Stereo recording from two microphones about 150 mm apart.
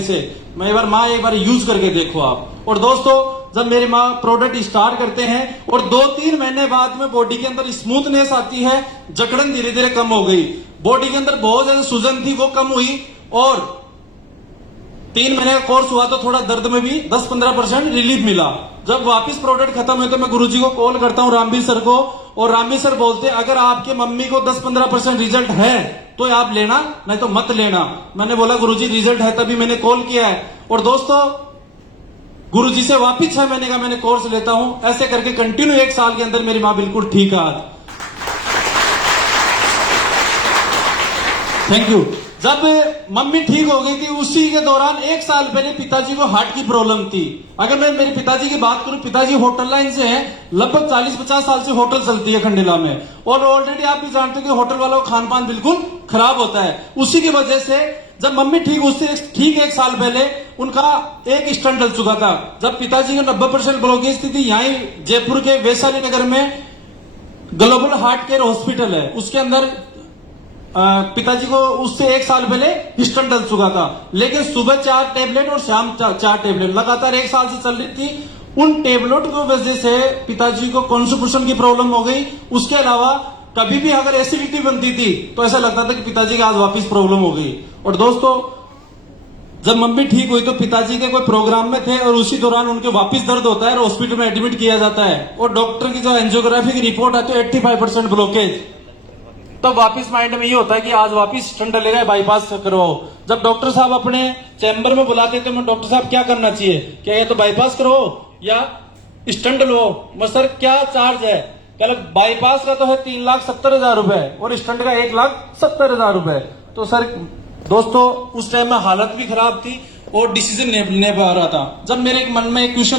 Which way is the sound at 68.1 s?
35° right (ahead or behind).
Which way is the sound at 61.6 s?
35° right (ahead or behind).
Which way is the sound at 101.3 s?
60° right (ahead or behind).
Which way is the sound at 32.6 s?
35° right (ahead or behind).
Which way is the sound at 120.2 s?
70° right (ahead or behind).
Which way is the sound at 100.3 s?
40° right (ahead or behind).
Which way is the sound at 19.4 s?
35° right (ahead or behind).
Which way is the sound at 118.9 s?
45° right (ahead or behind).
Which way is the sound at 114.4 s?
10° right (ahead or behind).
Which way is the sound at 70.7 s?
30° right (ahead or behind).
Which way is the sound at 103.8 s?
40° right (ahead or behind).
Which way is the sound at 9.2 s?
30° right (ahead or behind).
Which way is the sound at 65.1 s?
35° right (ahead or behind).